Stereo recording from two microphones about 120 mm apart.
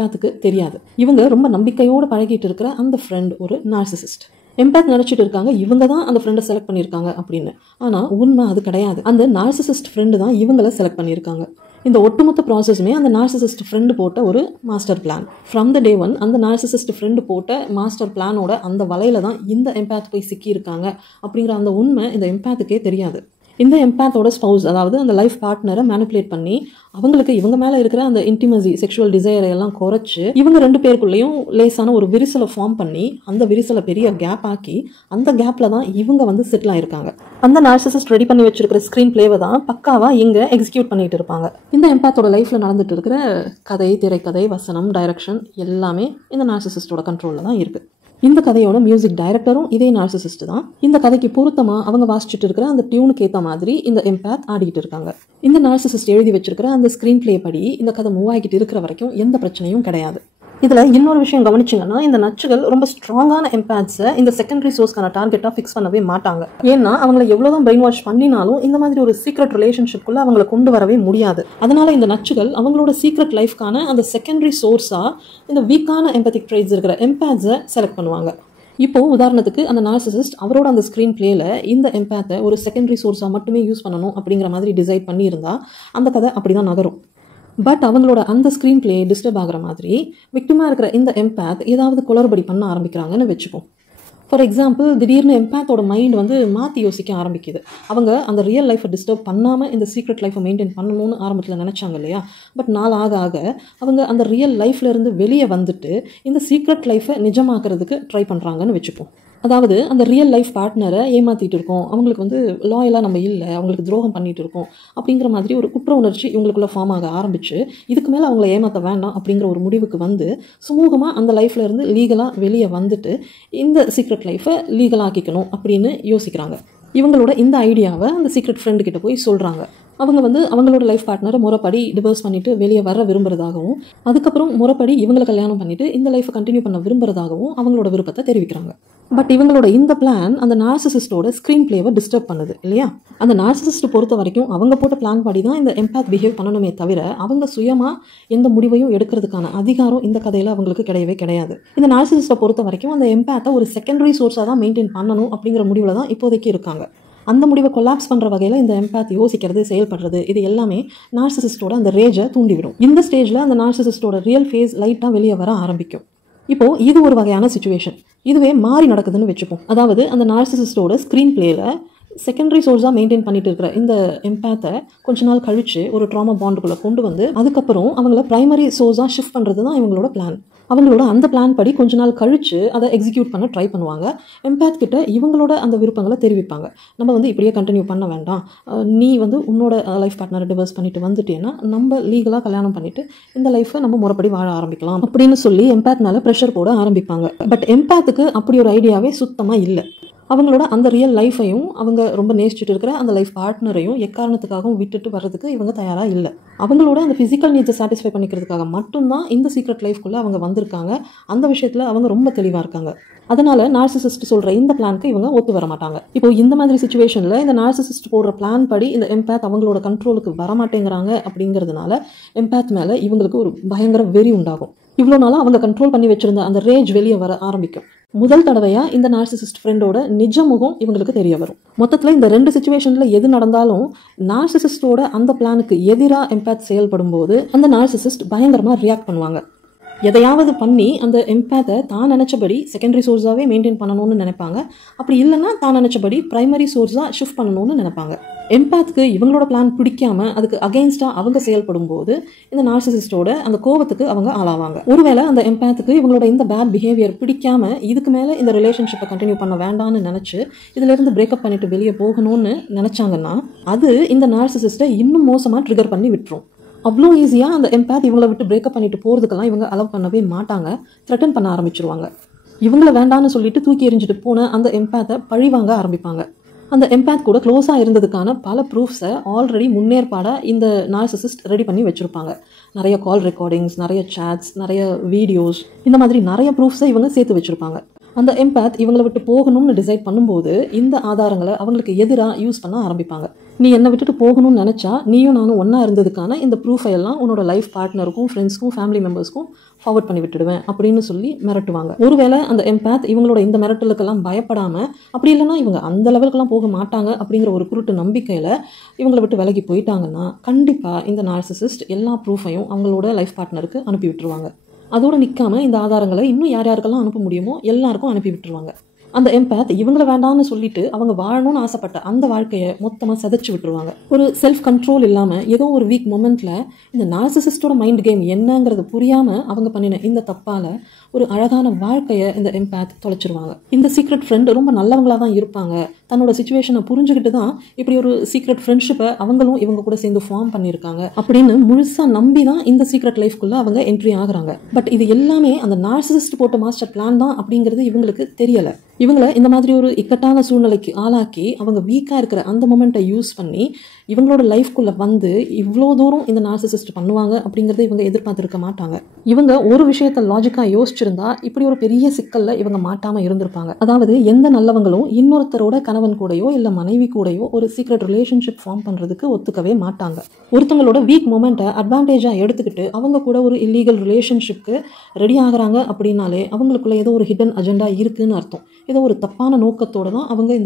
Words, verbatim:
அதுக்கு தெரியாது. இவங்க ரொம்ப நம்பிக்கையோடு பழகிட்டு இருக்கிற அந்த ஃப்ரெண்ட் ஒரு நார்சிசிஸ்ட். எம்பாத் நினைச்சிட்டு இருக்காங்க இவங்க தான் அந்த ஃப்ரெண்டை செலக்ட் பண்ணியிருக்காங்க அப்படின்னு. ஆனால் உண்மை அது கிடையாது. அந்த நார்சிசிஸ்ட் ஃப்ரெண்டு தான் இவங்களை செலக்ட் பண்ணியிருக்காங்க. இந்த ஒட்டுமொத்த ப்ராசஸுமே அந்த நார்சிசிஸ்ட் ஃப்ரெண்டு போட்ட ஒரு master plan. From the day one அந்த நார்சிசிஸ்ட் ஃப்ரெண்டு போட்ட மாஸ்டர் பிளானோட அந்த வலையில தான் இந்த எம்பாத் போய் சிக்கியிருக்காங்க அப்படிங்கிற அந்த உண்மை இந்த எம்பாத்துக்கே தெரியாது. இந்த எம்பாத்தோட ஸ்பவுஸ், அதாவது அந்த லைஃப் பார்ட்னரை மேனிப்புலேட் பண்ணி அவங்களுக்கு இவங்க மேலே இருக்கிற அந்த இன்டிமசி, செக்ஷுவல் டிசைரை எல்லாம் குறைச்சி இவங்க ரெண்டு பேருக்குள்ளேயும் லேசான ஒரு விரிசலை ஃபார்ம் பண்ணி அந்த விரிசலை பெரிய கேப் ஆக்கி அந்த கேப்பில் தான் இவங்க வந்து செட்டில் ஆயிருக்காங்க. அந்த நார்சிசிஸ்ட் ரெடி பண்ணி வச்சிருக்கிற ஸ்க்ரீன் பிளேவை தான் பக்காவாக இங்கே எக்ஸிக்யூட் பண்ணிட்டு இருப்பாங்க. இந்த எம்பாத்தோட லைஃப்பில் நடந்துட்டு இருக்கிற கதை, திரைக்கதை, வசனம், டைரக்ஷன் எல்லாமே இந்த நார்சிசிஸ்டோட கண்ட்ரோலில் தான் இருக்குது. இந்த கதையோட மியூசிக் டைரக்டரும் இதே நார்சிசிஸ்ட் தான். இந்த கதைக்கு பொருத்தமா அவங்க வாசிச்சுட்டு இருக்கிற அந்த டியூனுக்கு ஏற்ற மாதிரி இந்த எம்பாத் ஆடிக்கிட்டு இருக்காங்க. இந்த நார்சிசிஸ்ட் எழுதி வச்சிருக்கிற அந்த ஸ்கிரீன் பிளே படி இந்த கதை மூவ் ஆகிட்டு இருக்கிற வரைக்கும் எந்த பிரச்சனையும் கிடையாது. இதுல இன்னொரு விஷயம் கவனிச்சிங்கன்னா, இந்த நச்சுகள் ரொம்ப ஸ்ட்ராங்கான எம்பாத்ஸை இந்த செகண்டரி சோர்ஸ்க்கான டார்கெட்டாக ஃபிக்ஸ் பண்ணவே மாட்டாங்க. ஏன்னா அவங்களை எவ்வளோதான் பிரெயின் வாஷ் பண்ணினாலும் இந்த மாதிரி ஒரு சீக்ரெட் ரிலேஷன்ஷிப்குள்ள அவங்களை கொண்டு வரவே முடியாது. அதனால இந்த நச்சுகள் அவங்களோட சீக்ரெட் லைஃப்கான அந்த செகண்டரி சோர்ஸா இந்த வீக்கான எம்பத்திக் ட்ரைட்ஸ் இருக்கிற எம்பாத்ஸை செலக்ட் பண்ணுவாங்க. இப்போ உதாரணத்துக்கு அந்த நார்சிசிஸ்ட் அவரோட அந்த ஸ்க்ரீன் பிளேல இந்த எம்பாத்தை ஒரு செகண்டரி சோர்ஸாக மட்டுமே யூஸ் பண்ணணும் அப்படிங்கிற மாதிரி டிசைட் பண்ணியிருந்தா அந்த கதை அப்படிதான் நகரும். பட் அவங்களோட அந்த ஸ்க்ரீன் பிளே டிஸ்டர்ப் ஆகிற மாதிரி விக்டிமாக இருக்கிற இந்த எம்பாத் ஏதாவது குளறுபடி பண்ண ஆரம்பிக்கிறாங்கன்னு வச்சுப்போம். ஃபார் எக்ஸாம்பிள், திடீர்னு எம்பாத்தோட மைண்ட் வந்து மாற்றி யோசிக்க ஆரம்பிக்குது. அவங்க அந்த ரியல் லைஃப்பை டிஸ்டர்ப் பண்ணாமல் இந்த சீக்ரெட் லைஃப்பை மெயின்டைன் பண்ணணும்னு ஆரம்பத்தில் நினச்சாங்க இல்லையா? பட் நாள் ஆக ஆக அவங்க அந்த ரியல் லைஃப்லேருந்து வெளியே வந்துட்டு இந்த சீக்ரெட் லைஃப்பை நிஜமாக்குறதுக்கு ட்ரை பண்ணுறாங்கன்னு வச்சுப்போம். அதாவது அந்த ரியல் லைஃப் பார்ட்னரை ஏமாற்றிட்டு இருக்கோம், அவங்களுக்கு வந்து லாயலாக நம்ம இல்லை, அவங்களுக்கு துரோகம் பண்ணிட்டு இருக்கோம் அப்படிங்கிற மாதிரி ஒரு குற்ற உணர்ச்சி இவங்களுக்குள்ள ஃபார்ம் ஆக ஆரம்பிச்சு இதுக்கு மேலே அவங்கள ஏமாற்ற வேண்டாம் அப்படிங்கிற ஒரு முடிவுக்கு வந்து சுமூகமாக அந்த லைஃப்ல இருந்து லீகலாக வெளியே வந்துட்டு இந்த சீக்ரெட் லைஃப்பை லீகலாக ஆக்கிக்கணும் அப்படின்னு யோசிக்கிறாங்க. இவங்களோட இந்த ஐடியாவை அந்த சீக்ரெட் ஃப்ரெண்டு கிட்ட போய் சொல்கிறாங்க. அவங்க வந்து அவங்களோட லைஃப் பார்ட்னரை முறைப்படி டிவோர்ஸ் பண்ணிட்டு வெளியே வர விரும்புறதாகவும் அதுக்கப்புறம் முறைப்படி இவங்களை கல்யாணம் பண்ணிட்டு இந்த லைஃப்பை கண்டினியூ பண்ண விரும்புறதாகவும் அவங்களோட விருப்பத்தை தெரிவிக்கிறாங்க. பட் இவங்களோட இந்த பிளான் அந்த நார்சிசிஸ்டோட ஸ்க்ரீன் பிளேவை டிஸ்டர்ப் பண்ணுது இல்லையா? அந்த நார்சிசிஸ்ட் பொறுத்த வரைக்கும் அவங்க போட்ட பிளான் படி தான் இந்த எம்பாத் பிஹேவ் பண்ணணுமே தவிர அவங்க சுயமாக எந்த முடிவையும் எடுக்கிறதுக்கான அதிகாரம் இந்த கதையில் அவங்களுக்கு கிடையவே கிடையாது. இந்த நார்சிசிஸ்ட்டை பொறுத்த வரைக்கும் அந்த எம்பாத்தை ஒரு செகண்டரி சோர்ஸாக தான் மெயின்டைன் பண்ணணும் அப்படிங்கிற முடிவில் தான் இப்போதைக்கு இருக்காங்க. அந்த முடிவை கொலாப்ஸ் பண்ணுற வகையில் இந்த எம்பாத் யோசிக்கிறது, செயல்படுறது, இது எல்லாமே நார்சிசிஸ்டோட அந்த ரேஜை தூண்டிவிடும். இந்த ஸ்டேஜில் அந்த நார்சிசிஸ்டோட ரியல் ஃபேஸ் லைட்டாக வெளியே வர ஆரம்பிக்கும். இப்போது இது ஒரு வகையான சிச்சுவேஷன். இதுவே மாறி நடக்குதுன்னு வச்சுப்போம். அதாவது அந்த நார்சிசிஸ்டோட ஸ்க்ரீன் பிளேல செகண்டரி சோர்ஸாக மெயின்டைன் பண்ணிட்டு இருக்கிற இந்த எம்பாத்தை கொஞ்ச நாள் கழிச்சு ஒரு ட்ராமா பாண்டுக்குள்ளே கொண்டு வந்து அதுக்கப்புறம் அவங்கள பிரைமரி சோர்ஸாக ஷிஃப்ட் பண்ணுறது தான் இவங்களோட பிளான். அவங்களோட அந்த பிளான் படி கொஞ்ச நாள் கழிச்சு அதை எக்ஸிக்யூட் பண்ண ட்ரை பண்ணுவாங்க. எம்பாத் கிட்ட இவங்களோட அந்த விருப்பங்களை தெரிவிப்பாங்க. நம்ம வந்து இப்படியே கண்டினியூ பண்ண வேண்டாம், நீ வந்து உன்னோட லைஃப் பார்ட்னரை டிவோர்ஸ் பண்ணிட்டு வந்துட்டேன்னா நம்ம லீகலாக கல்யாணம் பண்ணிட்டு இந்த லைஃப்பை நம்ம முறைப்படி வாழ ஆரம்பிக்கலாம் அப்படின்னு சொல்லி எம்பாத் மேலே ப்ரெஷர் போட ஆரம்பிப்பாங்க. பட் எம்பாத்துக்கு அப்படி ஒரு ஐடியாவே சுத்தமாக இல்லை. அவங்களோட அந்த ரியல் லைஃப்பையும் அவங்க ரொம்ப நேசிச்சுட்டு இருக்கிற அந்த லைஃப் பார்ட்னரையும் எக்காரணத்துக்காகவும் விட்டுட்டு வர்றதுக்கு இவங்க தயாராக இல்லை. அவங்களோட அந்த ஃபிசிக்கல் நீட்ஸை சாட்டிஸ்ஃபை பண்ணிக்கிறதுக்காக மட்டும்தான் இந்த சீக்ரெட் லைஃப்குள்ளே அவங்க வந்திருக்காங்க. அந்த விஷயத்தில் அவங்க ரொம்ப தெளிவாக இருக்காங்க. அதனால நார்சிசிஸ்ட் சொல்கிற இந்த பிளானுக்கு இவங்க ஒத்து வர மாட்டாங்க. இப்போ இந்த மாதிரி சுச்சுவேஷனில் இந்த நார்சிசிஸ்ட் போடுற பிளான் படி இந்த எம்பாத் அவங்களோட கண்ட்ரோலுக்கு வரமாட்டேங்கிறாங்க. அப்படிங்கிறதுனால எம்பாத் மேலே இவங்களுக்கு ஒரு பயங்கர வெறி உண்டாகும். இவ்வளோ நாளாக அவங்க கண்ட்ரோல் பண்ணி வச்சிருந்த அந்த ரேஜ் வெளியே வர ஆரம்பிக்கும். முதல் தடவையாக இந்த நார்சிசிஸ்ட் ஃப்ரெண்டோட நிஜ முகம் இவங்களுக்கு தெரிய வரும். மொத்தத்தில் இந்த ரெண்டு சுச்சுவேஷனில் எது நடந்தாலும் நார்சிசிஸ்டோட அந்த பிளானுக்கு எதிராக எம்பாத் செயல்படும் போது அந்த நார்சிசிஸ்ட் பயங்கரமாக ரியாக்ட் பண்ணுவாங்க. எதையாவது பண்ணி அந்த எம்பாத்தை தான் நினச்சபடி செகண்டரி சோர்ஸாகவே மெயின்டைன் பண்ணணும்னு நினைப்பாங்க. அப்படி இல்லைன்னா தான் நினச்சபடி ப்ரைமரி சோர்ஸாக ஷிஃப்ட் பண்ணணும்னு நினைப்பாங்க. எம்பாத்துக்கு இவங்களோட பிளான் பிடிக்காம அதுக்கு அகெயின்ஸ்டாக அவங்க செயல்படும் போது இந்த நார்சிசிஸ்டோட அந்த கோபத்துக்கு அவங்க ஆளாவாங்க. ஒருவேளை அந்த எம்பாத்துக்கு இவங்களோட இந்த பேட் பிஹேவியர் பிடிக்காம இதுக்கு மேலே இந்த ரிலேஷன்ஷிப்பை கண்டினியூ பண்ண வேண்டாம்னு நினச்சி இதுலேருந்து பிரேக்கப் பண்ணிட்டு வெளியே போகணும்னு நினச்சாங்கன்னா அது இந்த நார்சிசிஸ்ட்டை இன்னும் மோசமாக ட்ரிகர் பண்ணி விட்டுரும். அவ்வளோ ஈஸியாக அந்த எம்பாத் இவங்களை விட்டு பிரேக்கப் பண்ணிட்டு போகிறதுக்கெல்லாம் இவங்க அலோவ் பண்ணவே மாட்டாங்க. த்ரெட்டன் பண்ண ஆரம்பிச்சிருவாங்க. இவங்களை வேண்டான்னு சொல்லிட்டு தூக்கி எறிஞ்சிட்டு போன அந்த எம்பாத்தை பழிவாங்க ஆரம்பிப்பாங்க. அந்த எம்பாத் கூட க்ளோஸாக இருந்ததுக்கான பல ப்ரூஃப்ஸை ஆல்ரெடி முன்னேற்பாடாக இந்த நார்சிசிஸ்ட் ரெடி பண்ணி வச்சுருப்பாங்க. நிறைய கால் ரெக்கார்டிங்ஸ், நிறைய சேட்ஸ், நிறைய வீடியோஸ், இந்த மாதிரி நிறைய ப்ரூஃப்ஸை இவங்க சேர்த்து வச்சுருப்பாங்க. அந்த எம்பாத் இவங்களை விட்டு போகணும்னு டிசைட் பண்ணும்போது இந்த ஆதாரங்களை அவங்களுக்கு எதிராக யூஸ் பண்ண ஆரம்பிப்பாங்க. நீ என்னை விட்டுட்டு போகணும்னு நினச்சா நீயும் நானும் ஒன்றா இருந்ததுக்கான இந்த ப்ரூஃபை எல்லாம் உன்னோட லைஃப் பார்ட்னருக்கும், ஃப்ரெண்ட்ஸ்க்கும், ஃபேமிலி மெம்பர்ஸ்க்கும் ஃபார்வர்ட் பண்ணி விட்டுடுவேன் அப்படின்னு சொல்லி மிரட்டுவாங்க. ஒருவேளை அந்த எம்பாத் இவங்களோட இந்த மிரட்டலுக்கெல்லாம் பயப்படாமல், அப்படி இல்லைன்னா இவங்க அந்த லெவலுக்கெல்லாம் போக மாட்டாங்க அப்படிங்கிற ஒரு குருட்டு நம்பிக்கையில் இவங்களை விட்டு விலகி போயிட்டாங்கன்னா கண்டிப்பாக இந்த நார்சிசிஸ்ட் எல்லா ப்ரூஃபையும் அவங்களோட லைஃப் பார்ட்னருக்கு அனுப்பி விட்டுருவாங்க. அதோடு நிற்காம இந்த ஆதாரங்களை இன்னும் யார் யாருக்கெல்லாம் அனுப்ப முடியுமோ எல்லாருக்கும் அனுப்பி விட்டுருவாங்க. அந்த எம்பாத் இவங்களை வேண்டாம்னு சொல்லிட்டு அவங்க வாழணும்னு ஆசைப்பட்ட அந்த வாழ்க்கையை மொத்தமாக சதைச்சு விட்டுருவாங்க. ஒரு செல்ஃப் கண்ட்ரோல் இல்லாமல் ஏதோ ஒரு வீக் மொமெண்ட்ல இந்த நார்சிசிஸ்டோட மைண்ட் கேம் என்னங்கிறது புரியாமல் அவங்க பண்ணின இந்த தப்பால ஒரு அழகான வாழ்க்கையை இந்த எம்பாத் தொலைச்சிருவாங்க. இந்த சீக்ரெட் ஃப்ரெண்ட் ரொம்ப நல்லவங்களாக தான் இருப்பாங்க. தன்னோட சிச்சுவேஷனை புரிஞ்சுக்கிட்டு தான் இப்படி ஒரு சீக்ரெட் ஃப்ரெண்ட்ஷிப்பை அவங்களும் இவங்க கூட சேர்ந்து ஃபார்ம் பண்ணியிருக்காங்க அப்படின்னு முழுசாக நம்பி தான் இந்த சீக்ரெட் லைஃப்குள்ளே அவங்க என்ட்ரி ஆகுறாங்க. பட் இது எல்லாமே அந்த நார்சிசிஸ்ட் போட்ட மாஸ்டர் பிளான் தான் அப்படிங்கிறது இவங்களுக்கு தெரியலை. இவங்களை இந்த மாதிரி ஒரு இக்கட்டான சூழ்நிலைக்கு ஆளாக்கி அவங்க வீக்காக இருக்கிற அந்த மொமெண்ட்டை யூஸ் பண்ணி இவங்களோட லைஃப்குள்ளே வந்து இவ்வளோ தூரம் இந்த நார்சிசிஸ்ட் பண்ணுவாங்க அப்படிங்கிறத இவங்க எதிர்பார்த்துருக்க மாட்டாங்க. இவங்க ஒரு விஷயத்தை லாஜிக்காக யோசிச்சிருந்தா இப்படி ஒரு பெரிய சிக்கலில் இவங்க மாட்டாமல் இருந்திருப்பாங்க. அதாவது எந்த நல்லவங்களும் இன்னொருத்தரோட கணவன் கூடயோ இல்லை மனைவி கூடயோ ஒரு சீக்ரெட் ரிலேஷன்ஷிப் ஃபார்ம் பண்ணுறதுக்கு ஒத்துக்கவே மாட்டாங்க. ஒருத்தவங்களோட வீக் மொமெண்ட்டை அட்வான்டேஜாக எடுத்துக்கிட்டு அவங்க கூட ஒரு இல்லீகல் ரிலேஷன்ஷிப்க்கு ரெடி ஆகிறாங்க அப்படின்னாலே அவங்களுக்குள்ள ஏதோ ஒரு ஹிடன் அஜெண்டா இருக்குன்னு அர்த்தம். ஏதோ ஒரு தப்பான நோக்கத்தோடு தான் அவங்க இந்த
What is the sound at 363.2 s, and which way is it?
A woman's voice, 30° left (ahead or behind).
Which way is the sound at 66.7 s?
20° left (ahead or behind).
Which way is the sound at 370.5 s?
45° left (ahead or behind).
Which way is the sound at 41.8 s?
40° left (ahead or behind).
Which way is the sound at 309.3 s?
50° left (ahead or behind).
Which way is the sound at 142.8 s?
50° left (ahead or behind).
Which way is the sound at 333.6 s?
55° left (ahead or behind).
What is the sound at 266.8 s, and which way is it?
A woman's voice, 40° left (ahead or behind).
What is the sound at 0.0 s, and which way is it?
A woman's voice, 45° left (ahead or behind).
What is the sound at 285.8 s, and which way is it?
Speech, 45° left (ahead or behind).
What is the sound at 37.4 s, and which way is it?
A woman's voice, 15° left (ahead or behind).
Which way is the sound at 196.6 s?
45° left (ahead or behind).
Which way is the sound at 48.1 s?
35° left (ahead or behind).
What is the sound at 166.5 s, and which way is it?
A woman's voice, 40° left (ahead or behind).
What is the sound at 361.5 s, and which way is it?
A woman's voice, 30° left (ahead or behind).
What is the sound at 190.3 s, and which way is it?
A woman's voice, 40° left (ahead or behind).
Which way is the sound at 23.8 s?
50° left (ahead or behind).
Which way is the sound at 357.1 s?
45° left (ahead or behind).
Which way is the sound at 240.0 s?
65° left (ahead or behind).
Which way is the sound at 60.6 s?
25° left (ahead or behind).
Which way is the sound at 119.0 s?
45° left (ahead or behind).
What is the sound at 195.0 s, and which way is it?
Speech, 35° left (ahead or behind).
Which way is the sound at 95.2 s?
45° left (ahead or behind).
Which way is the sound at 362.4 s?
10° left (ahead or behind).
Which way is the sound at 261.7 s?
45° left (ahead or behind).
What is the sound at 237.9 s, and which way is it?
Speech, 40° left (ahead or behind).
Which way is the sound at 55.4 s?
45° left (ahead or behind).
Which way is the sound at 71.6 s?
45° left (ahead or behind).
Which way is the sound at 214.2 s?
40° left (ahead or behind).